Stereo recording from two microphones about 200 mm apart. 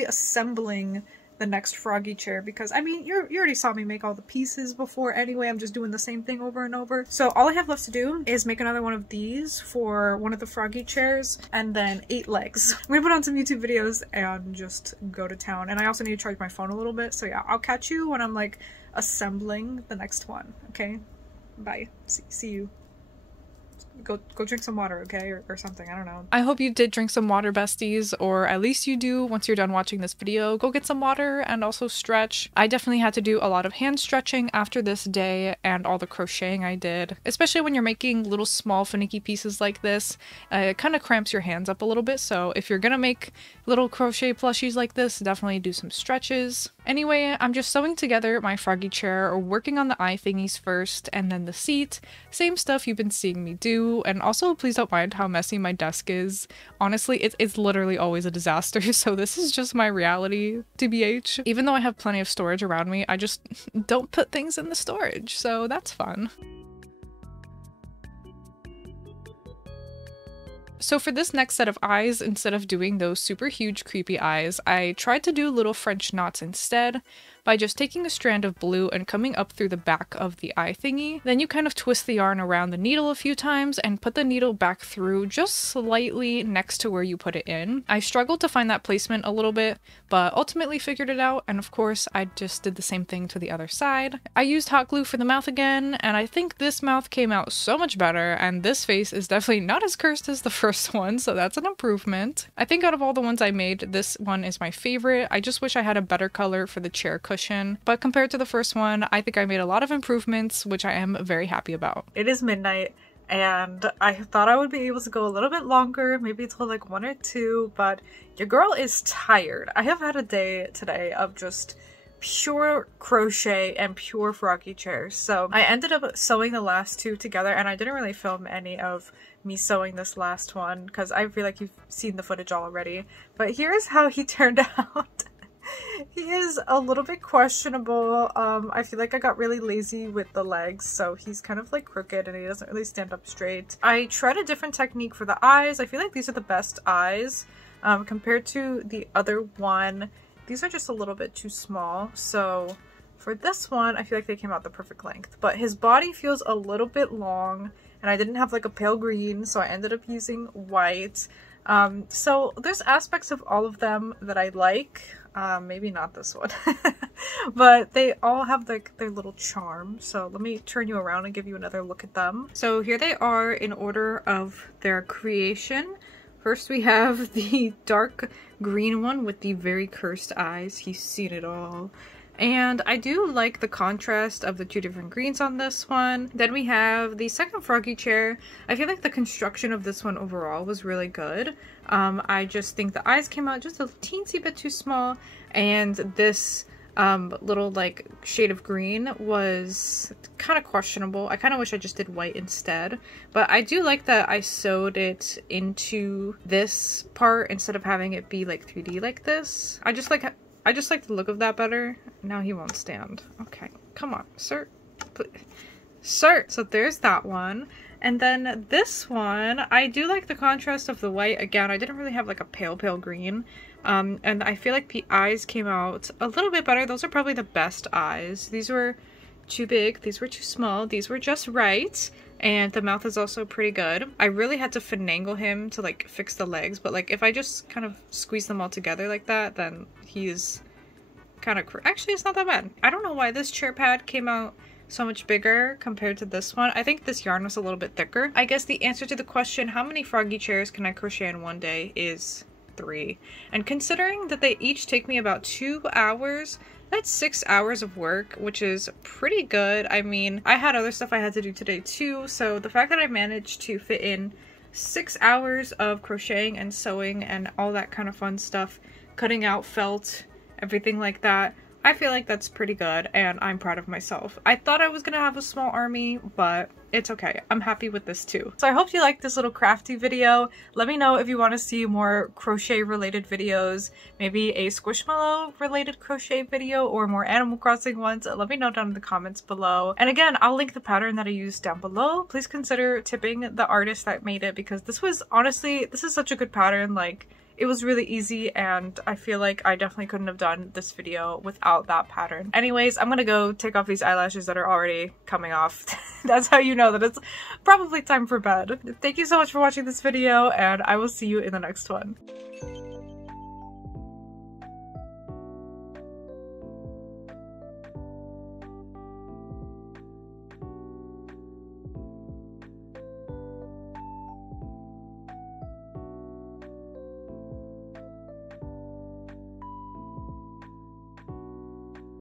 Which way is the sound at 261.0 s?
5° right (ahead or behind).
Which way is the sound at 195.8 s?
5° right (ahead or behind).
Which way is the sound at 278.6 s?
5° right (ahead or behind).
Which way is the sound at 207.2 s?
Centre (ahead or behind).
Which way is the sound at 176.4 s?
15° right (ahead or behind).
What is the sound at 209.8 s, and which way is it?
Speech, 5° right (ahead or behind).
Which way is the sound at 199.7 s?
20° right (ahead or behind).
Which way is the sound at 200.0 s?
5° right (ahead or behind).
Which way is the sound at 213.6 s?
5° right (ahead or behind).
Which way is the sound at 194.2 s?
25° right (ahead or behind).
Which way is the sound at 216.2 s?
5° right (ahead or behind).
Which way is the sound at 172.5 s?
5° left (ahead or behind).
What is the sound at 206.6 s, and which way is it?
Speech, 20° right (ahead or behind).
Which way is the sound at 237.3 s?
Centre (ahead or behind).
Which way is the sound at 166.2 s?
15° right (ahead or behind).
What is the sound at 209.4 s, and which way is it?
Speech, 25° right (ahead or behind).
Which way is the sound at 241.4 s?
Centre (ahead or behind).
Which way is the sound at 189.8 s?
Centre (ahead or behind).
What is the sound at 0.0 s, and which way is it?
Speech, 15° right (ahead or behind).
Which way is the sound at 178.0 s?
Centre (ahead or behind).